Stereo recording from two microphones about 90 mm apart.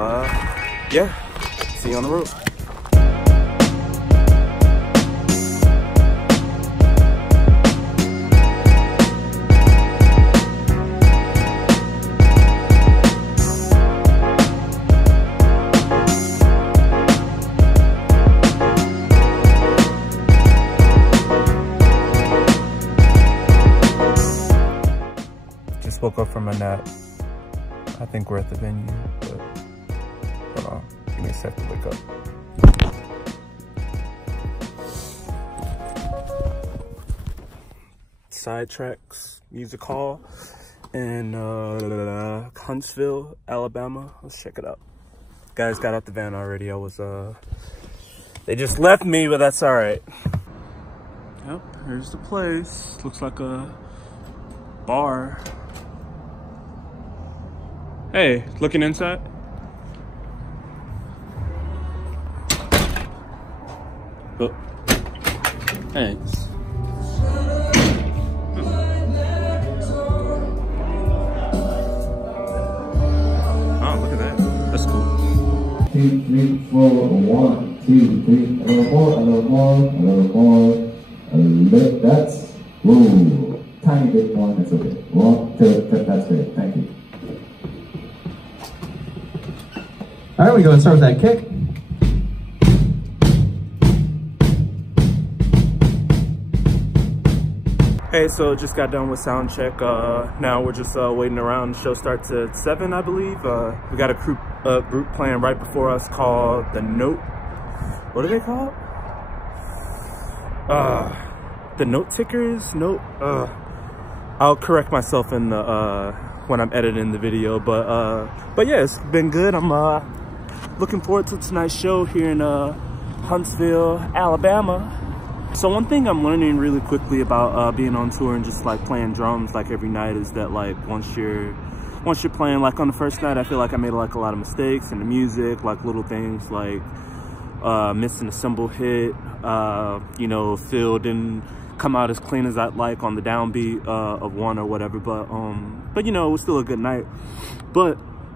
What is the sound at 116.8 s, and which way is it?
Speech, 15° left (ahead or behind).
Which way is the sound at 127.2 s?
20° left (ahead or behind).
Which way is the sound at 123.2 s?
20° left (ahead or behind).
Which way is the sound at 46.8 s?
30° left (ahead or behind).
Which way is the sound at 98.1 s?
25° left (ahead or behind).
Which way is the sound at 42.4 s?
30° left (ahead or behind).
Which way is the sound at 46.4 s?
15° left (ahead or behind).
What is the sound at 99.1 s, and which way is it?
Speech, 30° left (ahead or behind).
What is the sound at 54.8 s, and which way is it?
Speech, 30° right (ahead or behind).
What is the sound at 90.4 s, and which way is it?
Speech, 5° right (ahead or behind).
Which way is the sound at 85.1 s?
Centre (ahead or behind).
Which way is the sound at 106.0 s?
20° left (ahead or behind).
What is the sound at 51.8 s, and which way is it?
Speech, 45° right (ahead or behind).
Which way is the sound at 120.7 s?
30° left (ahead or behind).